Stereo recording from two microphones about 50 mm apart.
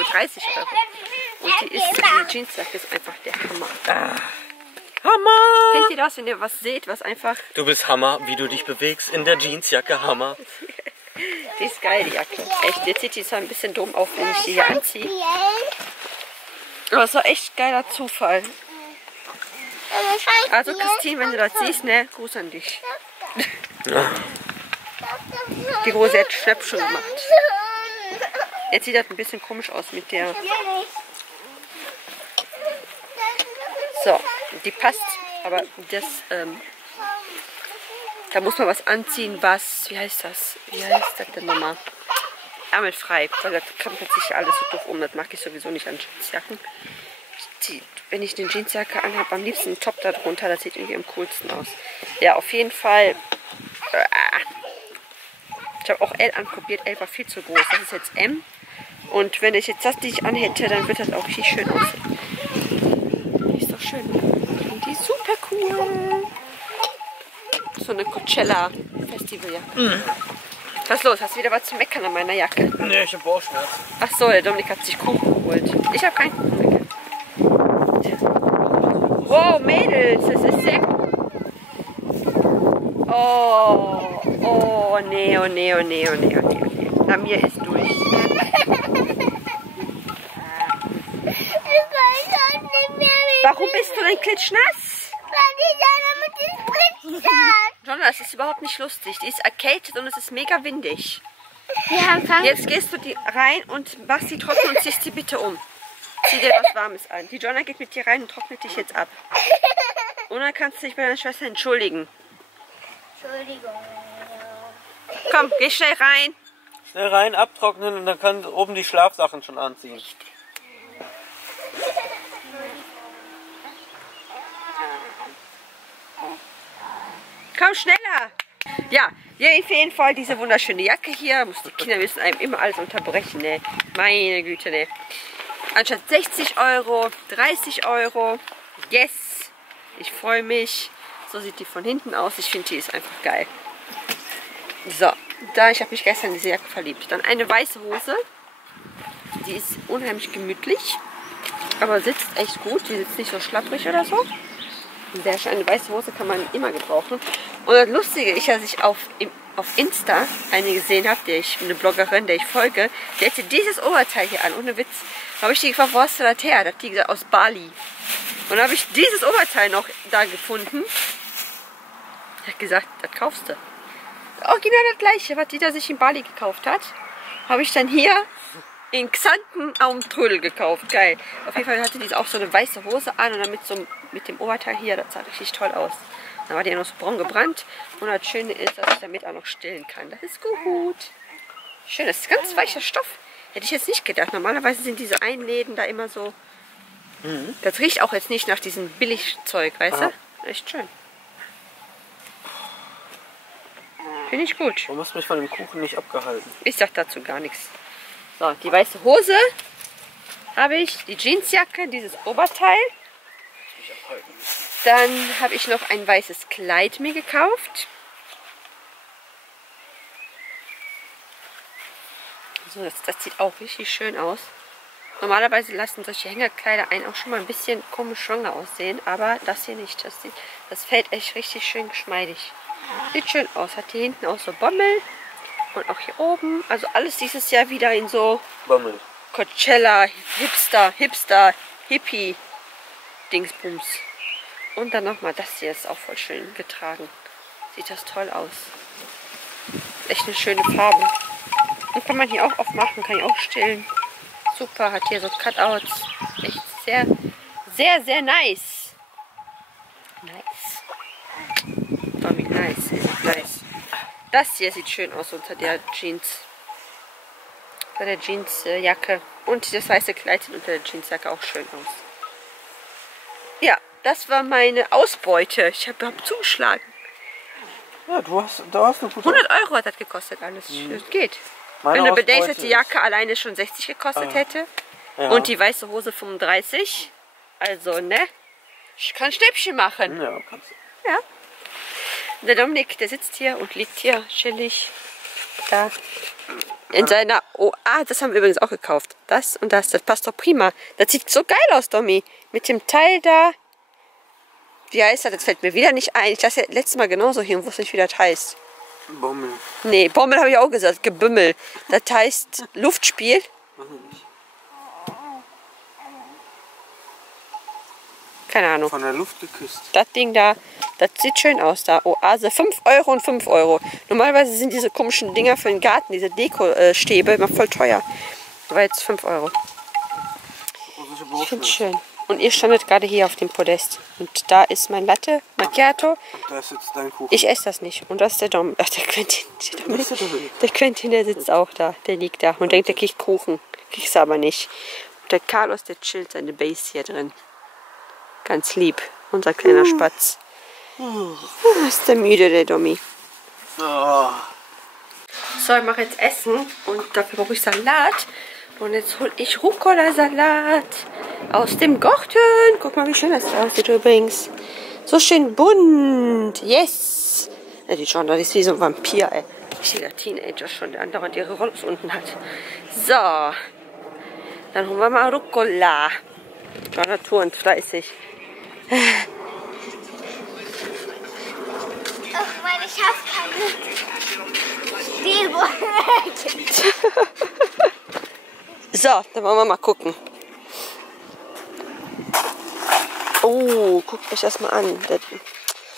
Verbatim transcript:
dreißig Euro. Und die, ist, die Jeansjacke ist einfach der Hammer. Ah. Hammer! Kennt ihr das, wenn ihr was seht, was einfach... Du bist Hammer, wie du dich bewegst in der Jeansjacke, Hammer. Die ist geil, die Jacke. Echt, jetzt sieht die zwar ein bisschen dumm auf, wenn ich die hier anziehe. Aber es war echt geiler Zufall. Also Christine, wenn du das siehst, ne, Gruß an dich. Ja. Die Rose hat Schnäppchen gemacht. Jetzt sieht das ein bisschen komisch aus mit der. So, die passt, aber das, ähm, da muss man was anziehen, was, wie heißt das? Wie heißt das denn nochmal? Ärmelfrei, weil das krempelt sich ja alles so doof um, das mag ich sowieso nicht an Jeansjacken. Die, wenn ich eine Jeansjacke anhabe, am liebsten einen Top da drunter, das sieht irgendwie am coolsten aus. Ja, auf jeden Fall. Ich habe auch L anprobiert, L war viel zu groß, das ist jetzt M. Und wenn ich jetzt das nicht anhätte, dann wird das auch richtig schön aussehen. Die ist doch schön. Und die ist super cool. So eine Coachella-Festivaljacke. Mhm. Was ist los? Hast du wieder was zu meckern an meiner Jacke? Nee, ich habe Bauchschmerzen. Ach so, der Dominik hat sich Kuchen geholt. Ich habe keinen Kuchen mehr. Wow, Mädels, das ist sehr gut. Oh, oh, nee, oh, nee, oh, nee, oh, nee, oh, nee, oh, nee. Na, mir ist durch. Warum bist du denn klitschnass? Weil die Jana mit dem Sprit sagt. Jonna, das ist überhaupt nicht lustig. Die ist erkältet und es ist mega windig. Ja, jetzt gehst du die rein und machst die trocken und ziehst die bitte um. Zieh dir was Warmes an. Die Jonna geht mit dir rein und trocknet dich jetzt ab. Und dann kannst du dich bei deiner Schwester entschuldigen. Entschuldigung. Komm, geh schnell rein. Schnell rein, abtrocknen und dann kann oben die Schlafsachen schon anziehen. Komm schneller! Ja, hier auf jeden Fall diese wunderschöne Jacke hier. Muss die Kinder müssen einem immer alles unterbrechen, ne? Meine Güte, ne? Anstatt sechzig Euro, dreißig Euro. Yes! Ich freue mich. So sieht die von hinten aus. Ich finde, die ist einfach geil. So, da ich habe mich gestern in diese Jacke verliebt. Dann eine weiße Hose. Die ist unheimlich gemütlich. Aber sitzt echt gut. Die sitzt nicht so schlapprig oder so. Sehr schön. Eine weiße Hose kann man immer gebrauchen. Und das Lustige ist, dass ich auf, auf Insta eine gesehen habe, der ich, eine Bloggerin, der ich folge, die hatte dieses Oberteil hier an, ohne Witz. Da habe ich die gefragt, wo hast du das her? Da hat die gesagt, aus Bali. Und dann habe ich dieses Oberteil noch da gefunden. Ich habe gesagt, das kaufst du. Original das gleiche, was die da sich in Bali gekauft hat, habe ich dann hier in Xanten am Trödel gekauft. Geil. Auf jeden Fall hatte die auch so eine weiße Hose an und dann mit, so, mit dem Oberteil hier, das sah richtig toll aus. Dann war die ja noch so braun gebrannt und das Schöne ist, dass ich damit auch noch stillen kann. Das ist gut. Schön, das ist ganz weicher Stoff. Hätte ich jetzt nicht gedacht. Normalerweise sind diese Einläden da immer so... Mhm. Das riecht auch jetzt nicht nach diesem Billigzeug, weißt ah. du? Echt schön. Finde ich gut. Du hast mich von dem Kuchen nicht abgehalten. Ich sag dazu gar nichts. So, die weiße Hose habe ich, die Jeansjacke, dieses Oberteil. Dann habe ich noch ein weißes Kleid mir gekauft. So, das, das sieht auch richtig schön aus. Normalerweise lassen solche Hängerkleider einen auch schon mal ein bisschen komisch schwanger aussehen, aber das hier nicht. Das, sieht, das fällt echt richtig schön geschmeidig. Sieht schön aus. Hat hier hinten auch so Bommel und auch hier oben. Also alles dieses Jahr wieder in so Bommel. Coachella, Hipster, Hipster, Hippie, Dingsbums. Und dann nochmal das hier ist auch voll schön getragen. Sieht das toll aus. Echt eine schöne Farbe. Und kann man hier auch aufmachen, kann ich auch stillen. Super, hat hier so Cutouts. Echt sehr, sehr, sehr nice. Nice. Oh, wie nice. Nice. Das hier sieht schön aus unter der Jeans. Unter der Jeansjacke. Und das weiße Kleid sieht unter der Jeansjacke auch schön aus. Ja, das war meine Ausbeute. Ich habe hab zugeschlagen. Ja, du hast, du hast eine gute... hundert Euro hat das gekostet alles. Mhm. Das geht. Meine Wenn du bedenkst, dass die Jacke alleine schon sechzig gekostet ah, hätte. Ja. Und die weiße Hose fünfunddreißig. Also, ne? Ich kann Stäbchen machen. Ja, kannst du. Ja. Und der Dominik, der sitzt hier und liegt hier chillig. Da. In ja. seiner... Oh, ah, das haben wir übrigens auch gekauft. Das und das, das passt doch prima. Das sieht so geil aus, Domi. Mit dem Teil da. Wie heißt das? Das fällt mir wieder nicht ein. Ich lasse ja letztes Mal genauso hier und wusste nicht, wie das heißt. Bommel. Nee, Bommel habe ich auch gesagt. Gebümmel. Das heißt Luftspiel. Keine Ahnung. Von der Luft geküsst. Das Ding da, das sieht schön aus da. Oase, fünf Euro und fünf Euro. Normalerweise sind diese komischen Dinger für den Garten, diese Deko-Stäbe, immer voll teuer. Aber jetzt fünf Euro. Ich finde es schön. Und ihr standet gerade hier auf dem Podest. Und da ist mein Latte Macchiato. Und da ist jetzt dein Kuchen. Ich esse das nicht. Und das ist der Dom. Ach, der Quentin. Der, Dominik, der Quentin, der sitzt auch da. Der liegt da und denkt, der kriegt Kuchen. Kriegst du aber nicht. Und der Carlos, der chillt seine Base hier drin. Ganz lieb. Unser kleiner uh. Spatz. Uh. Ah, ist der müde, der Domi. Oh. So, ich mache jetzt Essen. Und dafür brauche ich Salat. Und jetzt hole ich Rucola-Salat aus dem Garten. Guck mal, wie schön das aussieht übrigens. So schön bunt. Yes. Ja, die schon, das ist wie so ein Vampir, ey. Richtiger Teenager schon, der andauernd ihre Rollos unten hat. So. Dann holen wir mal Rucola. War Natur und fleißig. Ach Mann, ich habe keine Debo. So, dann wollen wir mal gucken. Oh, guckt euch das mal an.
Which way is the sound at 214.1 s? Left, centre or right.
Left.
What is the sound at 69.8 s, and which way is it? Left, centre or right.
Speech, left.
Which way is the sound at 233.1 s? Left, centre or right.
Centre.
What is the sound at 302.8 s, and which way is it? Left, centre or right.
Speech, centre.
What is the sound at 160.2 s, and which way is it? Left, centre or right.
Speech, left.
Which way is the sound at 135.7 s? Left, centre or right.
Centre.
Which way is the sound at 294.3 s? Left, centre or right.
Right.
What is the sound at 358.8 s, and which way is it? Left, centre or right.
Speech, centre.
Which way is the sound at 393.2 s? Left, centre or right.
Centre.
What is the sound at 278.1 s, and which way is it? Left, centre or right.
Speech, left.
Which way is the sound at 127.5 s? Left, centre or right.
Centre.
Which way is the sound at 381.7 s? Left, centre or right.
Centre.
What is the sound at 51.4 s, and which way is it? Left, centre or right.
Speech, right.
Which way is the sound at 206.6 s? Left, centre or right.
Centre.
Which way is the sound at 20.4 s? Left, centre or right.
Centre.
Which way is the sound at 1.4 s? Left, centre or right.
Right.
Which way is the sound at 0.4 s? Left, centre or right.
Right.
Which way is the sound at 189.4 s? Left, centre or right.
Centre.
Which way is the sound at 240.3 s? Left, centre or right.
Centre.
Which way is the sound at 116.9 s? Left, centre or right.
Left.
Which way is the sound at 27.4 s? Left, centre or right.
Centre.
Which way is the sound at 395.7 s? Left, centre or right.
Centre.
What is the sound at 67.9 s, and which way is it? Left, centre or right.
Speech, centre.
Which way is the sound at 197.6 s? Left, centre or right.
Centre.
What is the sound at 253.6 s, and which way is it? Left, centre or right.
Speech, centre.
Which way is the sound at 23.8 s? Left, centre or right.
Left.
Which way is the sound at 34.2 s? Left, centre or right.
Right.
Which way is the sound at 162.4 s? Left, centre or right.
Centre.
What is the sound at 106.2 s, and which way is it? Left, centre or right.
A child's voice, right.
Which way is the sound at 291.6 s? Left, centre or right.
Centre.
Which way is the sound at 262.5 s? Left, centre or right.
Left.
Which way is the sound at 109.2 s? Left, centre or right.
Right.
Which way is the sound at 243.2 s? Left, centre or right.
Centre.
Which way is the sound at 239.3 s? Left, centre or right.
Centre.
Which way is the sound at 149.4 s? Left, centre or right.
Centre.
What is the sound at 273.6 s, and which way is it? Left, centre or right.
Speech, centre.